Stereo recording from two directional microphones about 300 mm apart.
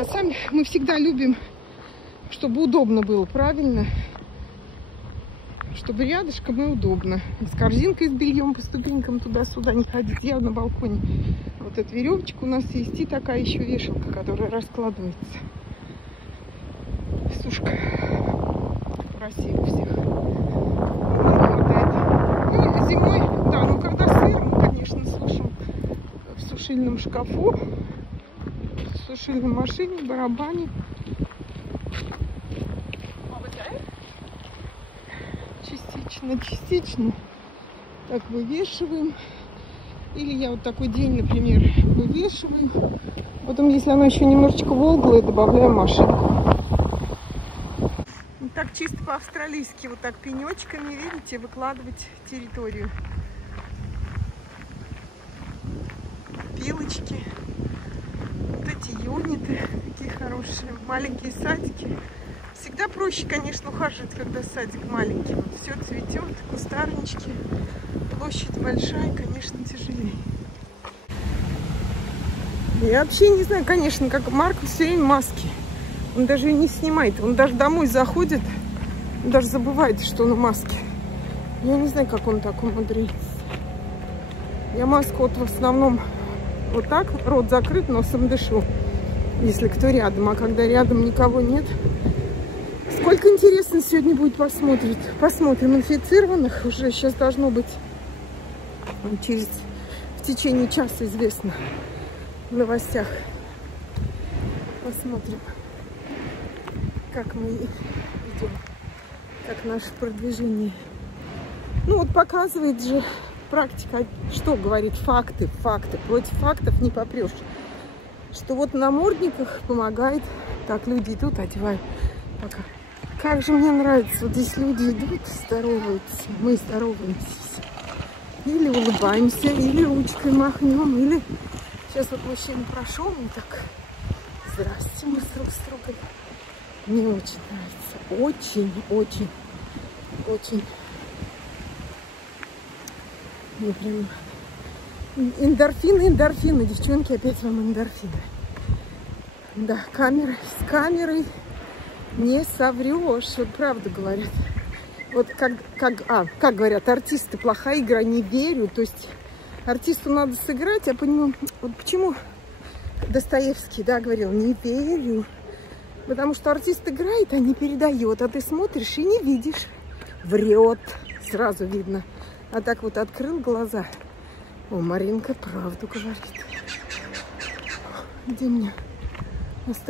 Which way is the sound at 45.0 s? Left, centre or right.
Centre.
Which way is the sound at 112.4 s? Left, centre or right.
Centre.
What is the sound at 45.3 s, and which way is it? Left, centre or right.
Speech, centre.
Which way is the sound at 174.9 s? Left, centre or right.
Centre.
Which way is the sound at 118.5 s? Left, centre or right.
Centre.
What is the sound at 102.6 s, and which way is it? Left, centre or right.
Speech, centre.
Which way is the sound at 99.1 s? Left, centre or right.
Centre.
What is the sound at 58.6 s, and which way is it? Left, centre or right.
Speech, centre.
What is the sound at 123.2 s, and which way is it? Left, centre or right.
Speech, centre.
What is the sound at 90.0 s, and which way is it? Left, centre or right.
Speech, centre.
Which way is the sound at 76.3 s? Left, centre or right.
Centre.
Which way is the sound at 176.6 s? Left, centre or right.
Centre.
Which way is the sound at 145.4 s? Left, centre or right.
Centre.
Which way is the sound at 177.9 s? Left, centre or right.
Centre.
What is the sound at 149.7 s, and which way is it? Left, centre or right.
Speech, centre.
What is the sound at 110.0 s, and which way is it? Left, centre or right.
Speech, centre.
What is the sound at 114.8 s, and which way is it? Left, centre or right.
Speech, centre.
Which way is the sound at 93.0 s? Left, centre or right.
Centre.